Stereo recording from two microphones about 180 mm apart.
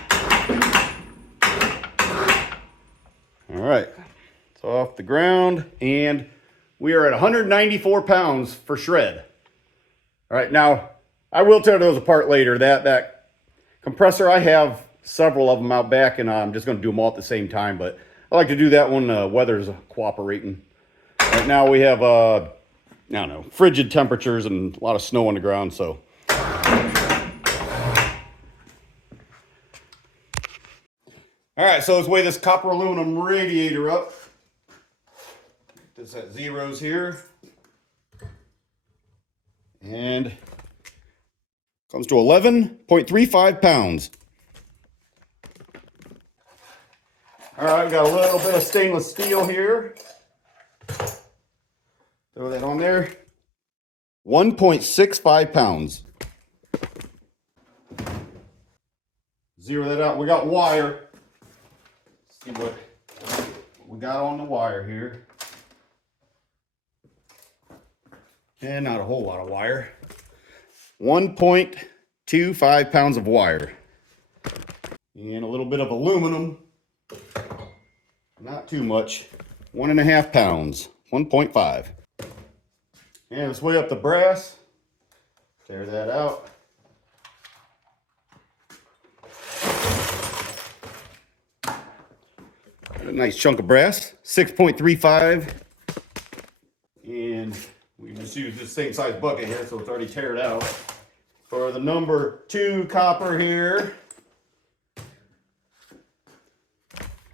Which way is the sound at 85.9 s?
20° left (ahead or behind).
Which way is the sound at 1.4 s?
10° right (ahead or behind).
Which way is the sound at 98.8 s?
10° left (ahead or behind).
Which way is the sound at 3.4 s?
Centre (ahead or behind).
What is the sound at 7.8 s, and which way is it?
Speech, 20° left (ahead or behind).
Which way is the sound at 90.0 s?
10° left (ahead or behind).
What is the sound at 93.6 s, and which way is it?
Speech, 50° left (ahead or behind).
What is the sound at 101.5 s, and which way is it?
Speech, 25° left (ahead or behind).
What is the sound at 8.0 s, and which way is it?
Speech, centre (ahead or behind).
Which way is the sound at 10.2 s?
15° left (ahead or behind).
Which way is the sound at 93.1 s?
90° left.